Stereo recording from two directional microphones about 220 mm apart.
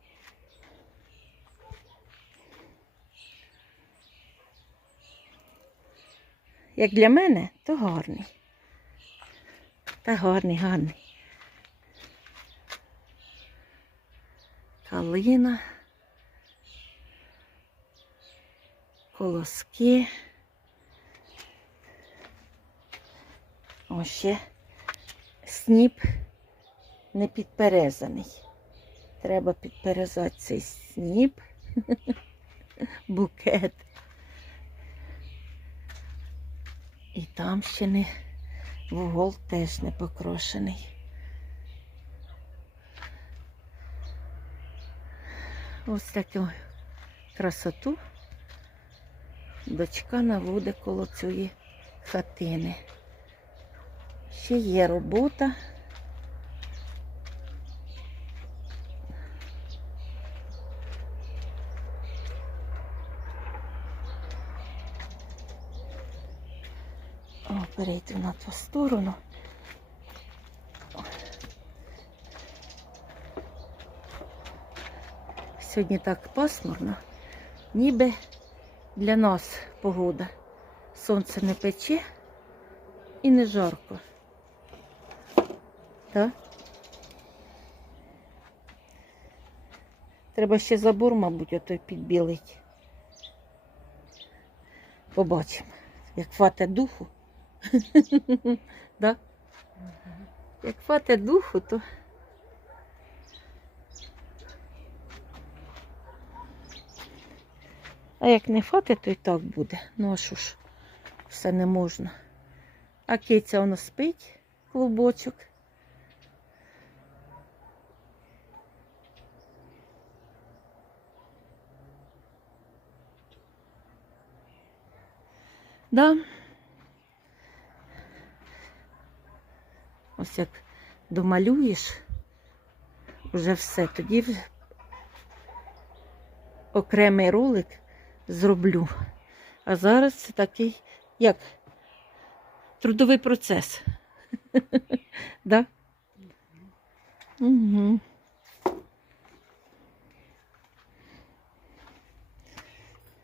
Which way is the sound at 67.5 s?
15° right (ahead or behind).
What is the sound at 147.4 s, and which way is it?
Speech, 20° right (ahead or behind).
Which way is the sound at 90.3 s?
10° right (ahead or behind).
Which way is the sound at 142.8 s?
30° right (ahead or behind).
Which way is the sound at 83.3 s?
15° right (ahead or behind).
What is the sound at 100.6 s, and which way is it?
Speech, 10° right (ahead or behind).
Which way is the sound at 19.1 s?
10° right (ahead or behind).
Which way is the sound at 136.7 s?
10° right (ahead or behind).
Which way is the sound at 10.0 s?
10° right (ahead or behind).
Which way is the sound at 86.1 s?
10° right (ahead or behind).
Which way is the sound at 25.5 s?
10° right (ahead or behind).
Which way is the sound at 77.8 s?
15° right (ahead or behind).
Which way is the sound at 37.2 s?
15° right (ahead or behind).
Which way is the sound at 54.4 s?
15° right (ahead or behind).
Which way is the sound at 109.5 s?
15° right (ahead or behind).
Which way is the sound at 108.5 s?
15° right (ahead or behind).